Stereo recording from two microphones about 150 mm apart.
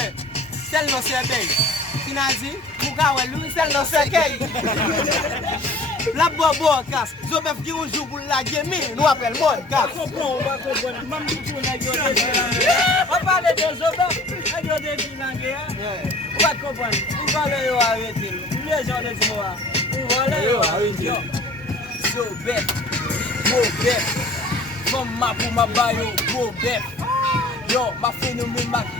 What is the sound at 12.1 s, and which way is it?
Speech, 50° left (ahead or behind).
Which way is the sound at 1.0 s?
45° left (ahead or behind).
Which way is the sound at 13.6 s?
35° left (ahead or behind).